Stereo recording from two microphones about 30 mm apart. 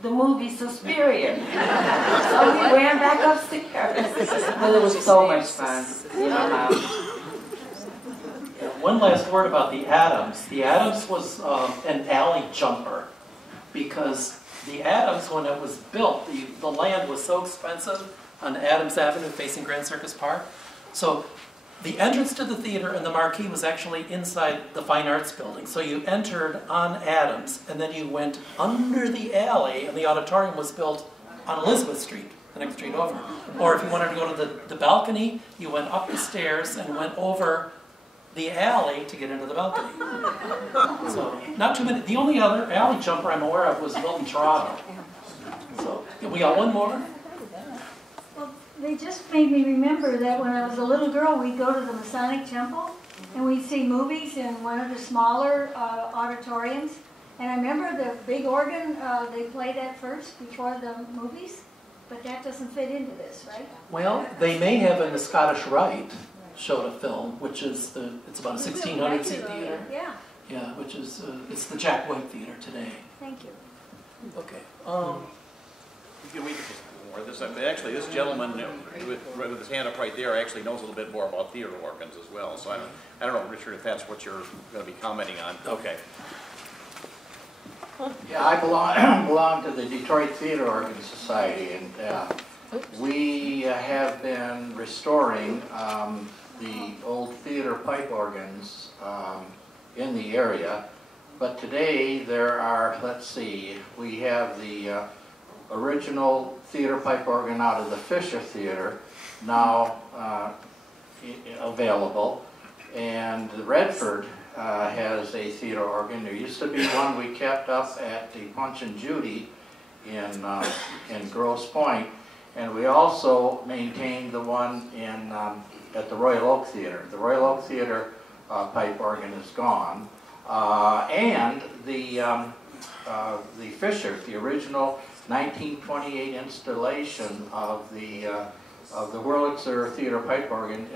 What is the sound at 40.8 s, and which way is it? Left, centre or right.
Speech, centre.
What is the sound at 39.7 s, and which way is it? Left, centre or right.
Speech, centre.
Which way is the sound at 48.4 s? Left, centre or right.
Left.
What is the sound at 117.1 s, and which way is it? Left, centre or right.
Speech, centre.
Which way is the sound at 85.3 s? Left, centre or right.
Centre.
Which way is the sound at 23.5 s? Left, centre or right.
Centre.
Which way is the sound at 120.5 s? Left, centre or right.
Left.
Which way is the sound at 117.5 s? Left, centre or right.
Centre.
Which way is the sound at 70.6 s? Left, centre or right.
Centre.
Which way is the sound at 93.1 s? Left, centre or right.
Centre.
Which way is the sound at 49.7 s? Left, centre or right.
Centre.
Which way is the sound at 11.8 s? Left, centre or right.
Centre.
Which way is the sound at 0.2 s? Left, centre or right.
Centre.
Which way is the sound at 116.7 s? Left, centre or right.
Centre.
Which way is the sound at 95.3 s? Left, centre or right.
Centre.